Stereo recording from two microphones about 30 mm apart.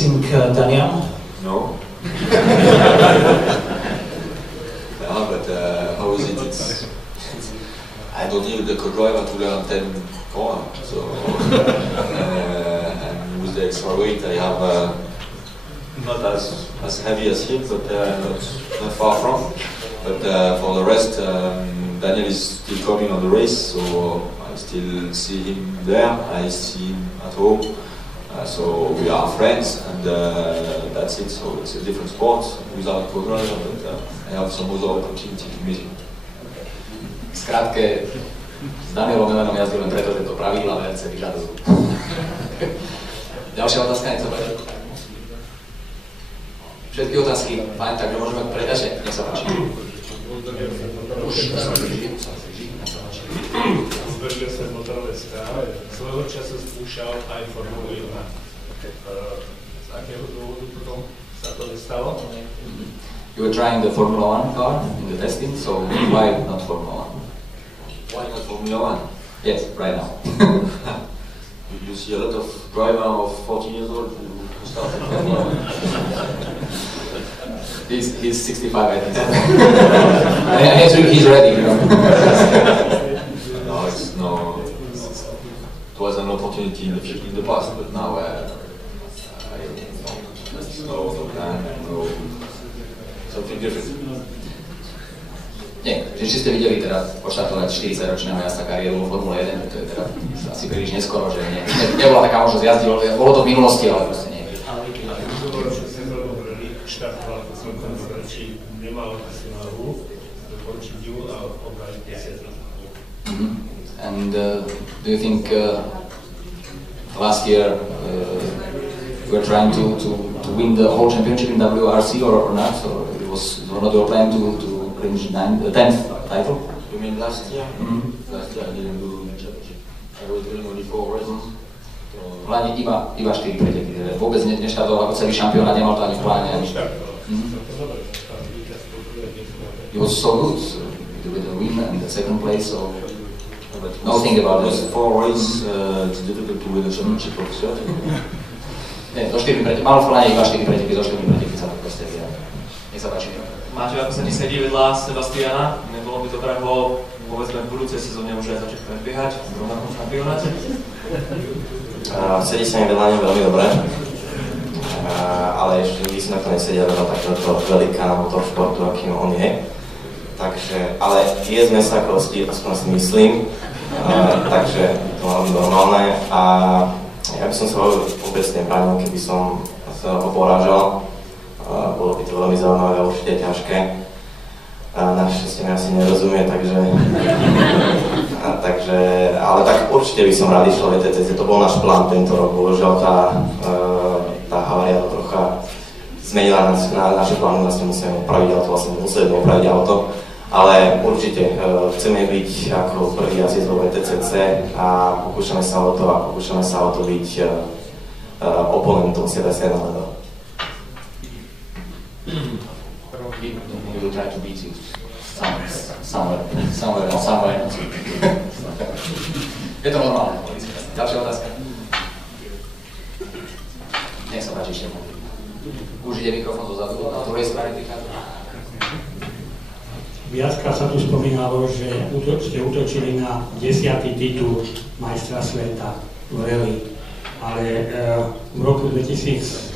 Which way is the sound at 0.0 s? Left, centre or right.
Centre.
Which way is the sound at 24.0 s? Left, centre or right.
Centre.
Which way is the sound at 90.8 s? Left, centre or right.
Centre.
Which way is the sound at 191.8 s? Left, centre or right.
Centre.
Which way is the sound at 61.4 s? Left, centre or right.
Centre.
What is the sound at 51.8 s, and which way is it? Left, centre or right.
A man's voice, centre.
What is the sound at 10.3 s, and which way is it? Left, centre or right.
Chuckle, centre.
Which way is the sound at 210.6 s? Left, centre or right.
Left.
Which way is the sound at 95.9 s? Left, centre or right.
Centre.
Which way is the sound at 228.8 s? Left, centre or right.
Left.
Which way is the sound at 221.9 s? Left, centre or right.
Left.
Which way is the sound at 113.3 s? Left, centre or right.
Centre.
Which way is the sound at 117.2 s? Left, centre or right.
Centre.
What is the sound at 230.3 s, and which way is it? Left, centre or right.
A man's voice, centre.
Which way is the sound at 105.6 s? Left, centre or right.
Centre.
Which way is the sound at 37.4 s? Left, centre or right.
Centre.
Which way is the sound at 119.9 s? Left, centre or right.
Centre.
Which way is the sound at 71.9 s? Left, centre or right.
Centre.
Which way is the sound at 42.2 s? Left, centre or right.
Centre.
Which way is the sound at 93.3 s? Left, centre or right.
Centre.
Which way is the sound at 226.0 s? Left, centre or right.
Centre.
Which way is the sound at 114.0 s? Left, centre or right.
Centre.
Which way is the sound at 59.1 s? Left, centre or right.
Centre.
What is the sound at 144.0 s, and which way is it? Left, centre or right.
A man's voice, centre.